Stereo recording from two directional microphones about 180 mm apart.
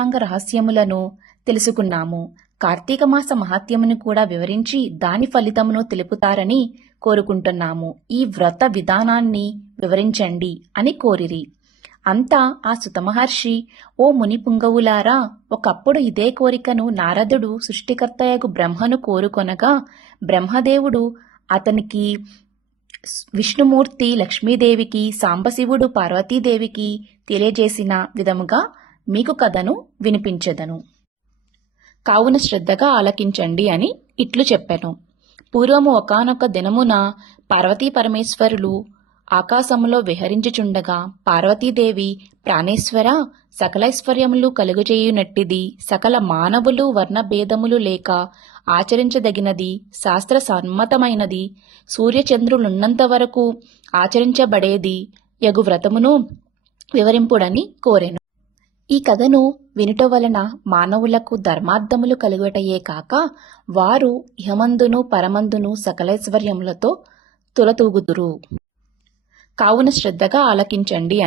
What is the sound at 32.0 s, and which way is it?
A woman's voice, 35° right (ahead or behind).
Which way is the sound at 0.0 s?
35° right (ahead or behind).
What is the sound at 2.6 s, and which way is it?
A woman's voice, 30° right (ahead or behind).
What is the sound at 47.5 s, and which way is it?
A woman's voice, 35° right (ahead or behind).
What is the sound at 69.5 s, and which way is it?
Speech, 35° right (ahead or behind).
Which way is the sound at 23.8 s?
35° right (ahead or behind).